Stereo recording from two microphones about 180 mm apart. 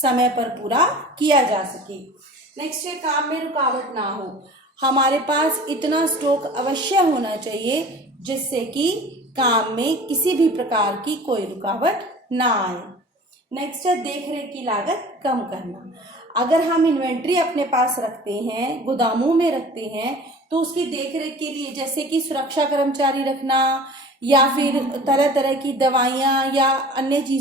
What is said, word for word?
समय पर पूरा किया जा सके। नेक्स्ट है काम में रुकावट ना हो। हमारे पास इतना स्टॉक अवश्य होना चाहिए जिससे कि काम में किसी भी प्रकार की कोई रुकावट ना आए। नेक्स्ट है देख रेख की लागत कम करना। अगर हम इन्वेंट्री अपने पास रखते हैं, गोदामों में रखते हैं, तो उसकी देख रेख के लिए जैसे कि सुरक्षा कर्मचारी रखना या फिर तरह तरह की दवाइयाँ या अन्य चीज़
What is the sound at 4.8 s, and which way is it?
A woman's voice, 25° right (ahead or behind).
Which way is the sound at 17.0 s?
25° right (ahead or behind).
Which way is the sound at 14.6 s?
25° right (ahead or behind).